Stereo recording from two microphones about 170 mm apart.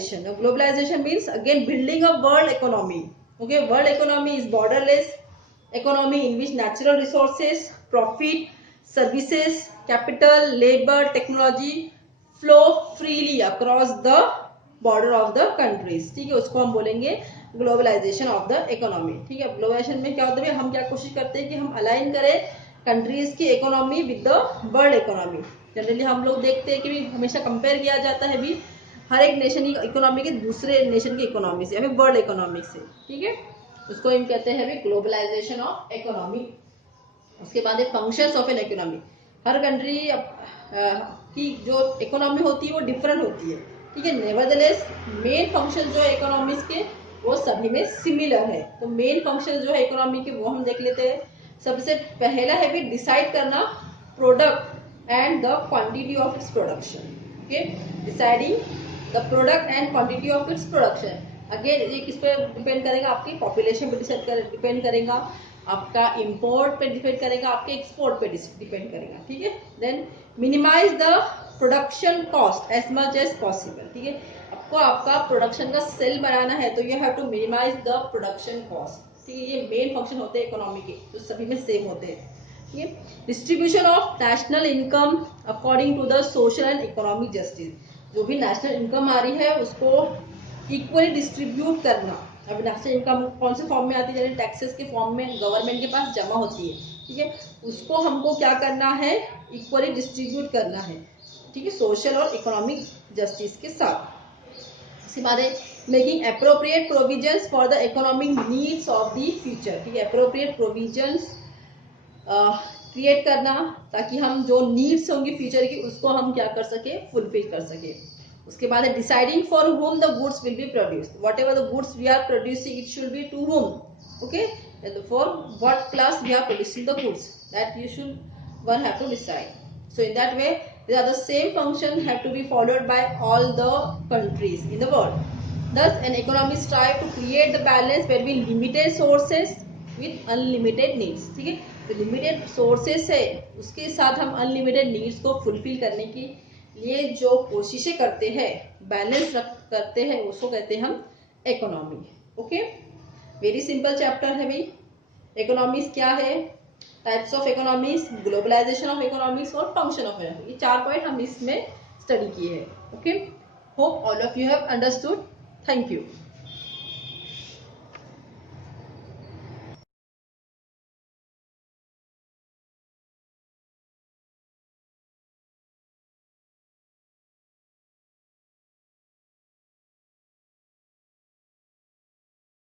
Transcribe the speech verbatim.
Now, globalization means again building a world economy. Okay, world economy is borderless economy in which natural resources, profit, services, capital, labor, technology flow freely across the border of the countries. ठीक है, उसको हम बोलेंगे globalisation of the economy. ठीक है, globalisation में क्या होता है, हम क्या कोशिश करते हैं कि हम अलाइन करें कंट्रीज की economy with the world economy. Generally हम लोग देखते हैं कि भी हमेशा कंपेयर किया जाता है भी हर एक नेशन की इकोनॉमी के दूसरे नेशन की इकोनॉमी से, हमें वर्ल्ड इकोनॉमी से. ठीक है, उसको हम कहते हैं भी ग्लोबलाइजेशन ऑफ इकोनॉमी. उसके बाद functions of an economy. Her country की जो इकोनॉमी होती है वो डिफरेंट होती है. ठीक है, नेवरदलेस मेन फंक्शन जो है इकोनॉमीज के वो सभी में सिमिलर है. तो मेन फंक्शन जो है इकोनॉमी के वो हम देख लेते हैं. सबसे पहला है भी डिसाइड करना product and the quantity of its production. Okay, deciding the product and quantity of its production. Again ये किस पे डिपेंड करेगा, आपकी पॉपुलेशन पे डिसाइड कर डिपेंड करेगा, आपका इंपोर्ट पे डिपेंड करेगा, आपके एक्सपोर्ट पे डिपेंड करेगा. ठीक है, then minimise the production cost as much as possible. ठीक है, आपको आपका प्रोडक्शन का सेल बनाना है तो you have to minimise the production cost. ठीक है, ये मेन फंक्शन होते हैं इकोनॉमी के, तो सभी में सेम होते हैं. ठीक है, distribution of national income according to the social and economic justice. जो भी नेशनल इनकम आ रही है उसको इक्वली डिस्ट्रीब्यूट करना. अब नेशनल इनकम कौन से फॉर्म में आती है, जैसे टैक्सेस के फॉर्म में गवर्नमेंट के पास जमा होती है. ठीक है, उसको हमको क्या करना है, इक्वली डिस्ट्रीब्यूट करना है. ठीक है, सोशल और इकोनॉमिक जस्टिस के साथ. इसके बाद making appropriate provisions for the economic needs of the future. ठीक है, अप्रोप्रिएट प्रोविजंस क्रिएट करना ताकि हम जो नीड्स होंगी फ्यूचर की उसको हम क्या कर सके, फुलफिल कर सके. उसके बाद है deciding for whom the goods will be produced. Whatever the goods we are producing, it should be to whom. Okay, and for what class we are producing the goods, that you should one have to decide. So in that way, these are the same function have to be followed by all the countries in the world. Thus, an economy strive to create the balance between limited sources with unlimited needs. ठीक है, तो limited sources है उसके साथ हम unlimited needs को fulfil करने की लिए जो कोशिशें करते हैं, बैलेंस करते हैं, उसको कहते हैं हम economy. Okay, very simple chapter है भाई. इकोनॉमीज क्या है, types of economies, globalisation of economies और फंक्शन ऑफ इकोनॉमी. ये चार पॉइंट हम इसमें स्टडी किए हैं. Okay, hope all of you have understood. Thank you.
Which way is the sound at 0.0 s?
50° right (ahead or behind).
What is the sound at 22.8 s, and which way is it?
A woman's voice, 50° right (ahead or behind).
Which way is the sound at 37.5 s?
55° right (ahead or behind).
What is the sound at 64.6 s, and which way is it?
A woman's voice, 50° right (ahead or behind).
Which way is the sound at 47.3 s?
50° right (ahead or behind).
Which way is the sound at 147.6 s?
45° right (ahead or behind).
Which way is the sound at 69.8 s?
50° right (ahead or behind).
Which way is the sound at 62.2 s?
50° right (ahead or behind).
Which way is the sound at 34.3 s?
50° right (ahead or behind).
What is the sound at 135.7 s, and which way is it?
A woman's voice, 50° right (ahead or behind).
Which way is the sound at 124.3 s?
55° right (ahead or behind).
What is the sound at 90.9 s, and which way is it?
A woman's voice, 55° right (ahead or behind).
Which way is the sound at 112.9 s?
50° right (ahead or behind).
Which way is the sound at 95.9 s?
45° right (ahead or behind).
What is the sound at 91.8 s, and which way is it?
A woman's voice, 50° right (ahead or behind).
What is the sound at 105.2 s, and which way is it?
A woman's voice, 50° right (ahead or behind).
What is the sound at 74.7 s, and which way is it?
A woman's voice, 50° right (ahead or behind).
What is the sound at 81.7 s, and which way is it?
A woman's voice, 50° right (ahead or behind).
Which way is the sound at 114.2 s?
50° right (ahead or behind).